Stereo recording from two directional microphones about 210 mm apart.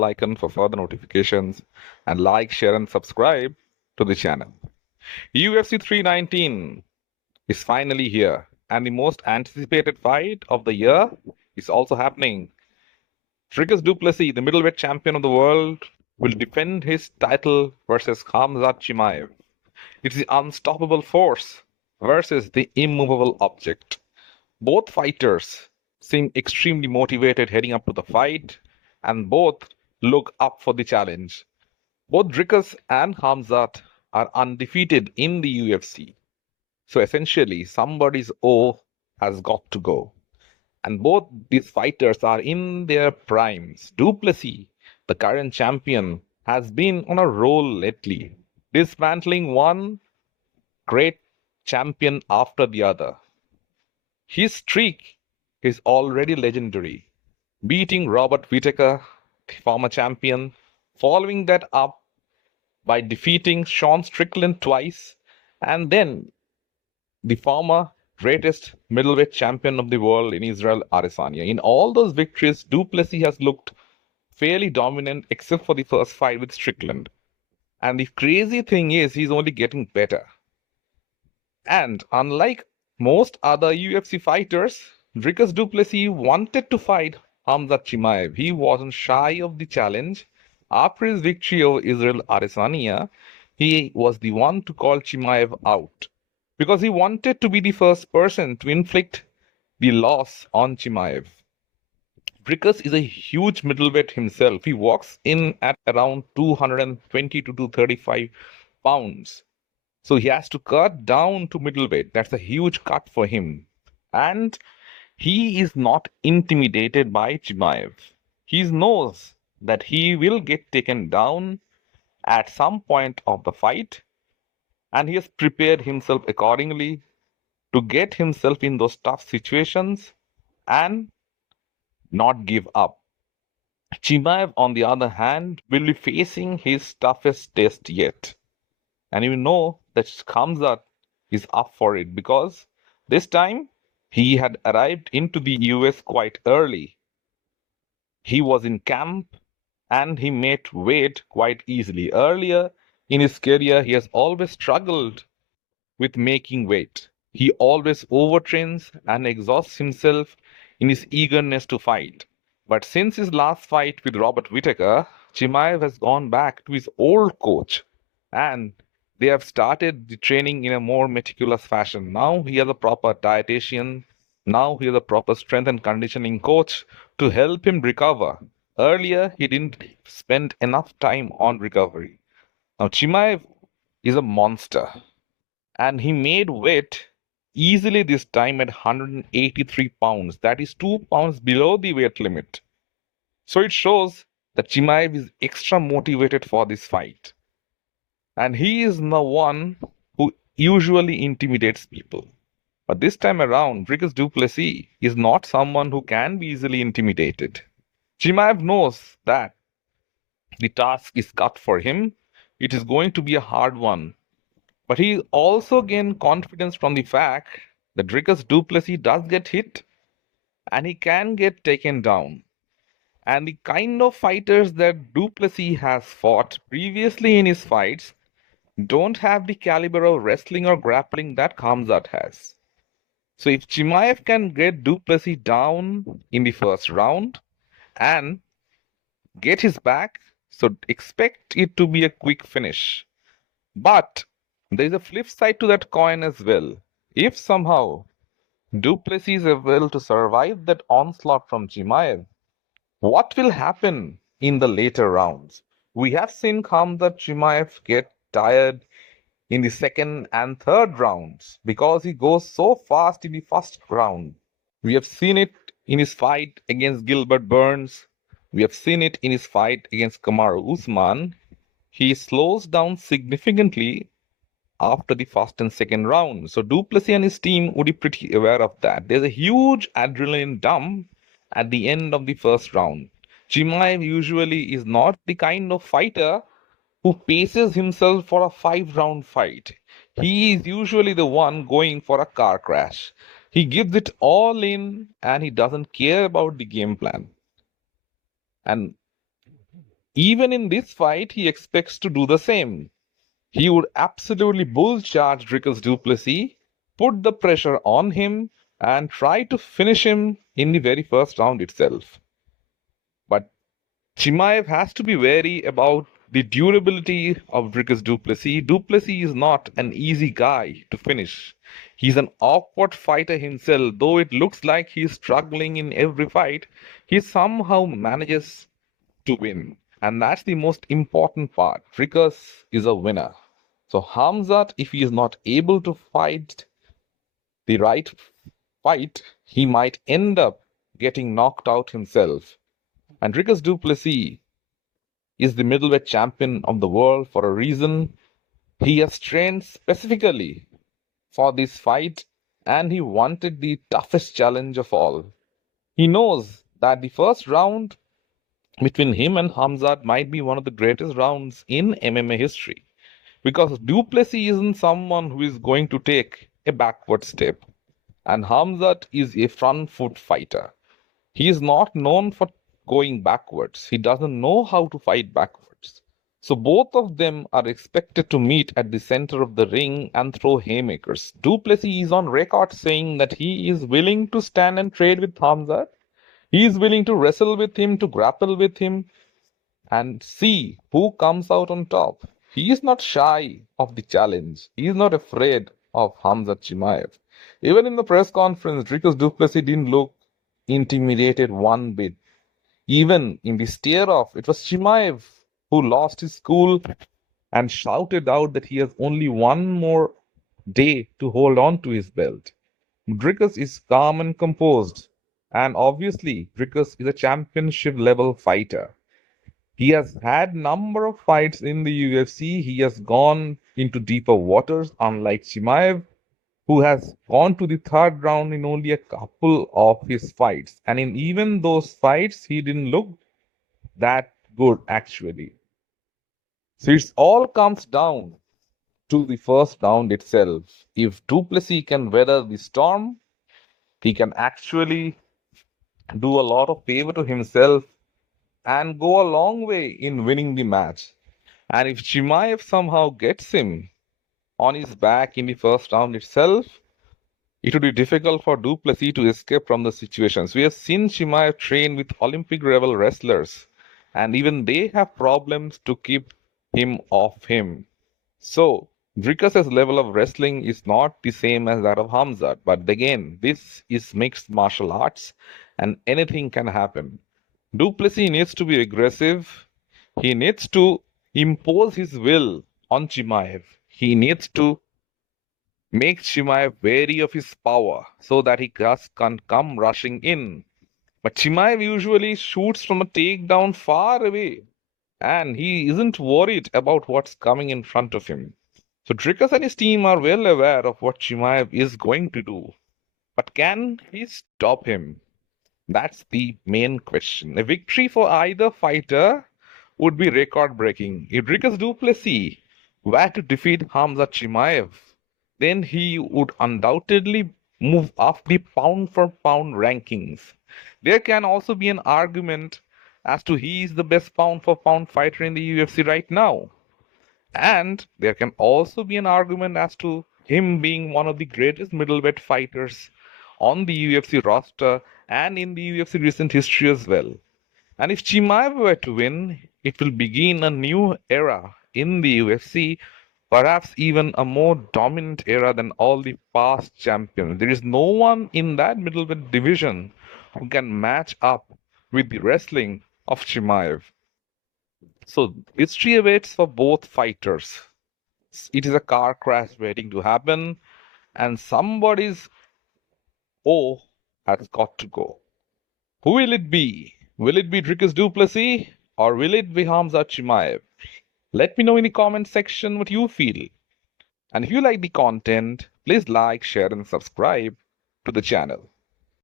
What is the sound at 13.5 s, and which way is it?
Speech, 35° left (ahead or behind).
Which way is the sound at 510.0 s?
40° left (ahead or behind).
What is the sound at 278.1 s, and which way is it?
A man's voice, 35° left (ahead or behind).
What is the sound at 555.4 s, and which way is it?
Speech, 35° left (ahead or behind).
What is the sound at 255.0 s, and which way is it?
Speech, 20° left (ahead or behind).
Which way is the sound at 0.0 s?
45° left (ahead or behind).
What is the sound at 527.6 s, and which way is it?
Speech, 45° left (ahead or behind).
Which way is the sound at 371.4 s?
35° left (ahead or behind).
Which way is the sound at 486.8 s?
40° left (ahead or behind).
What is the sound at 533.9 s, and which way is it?
Speech, 40° left (ahead or behind).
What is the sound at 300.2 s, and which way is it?
A man's voice, 35° left (ahead or behind).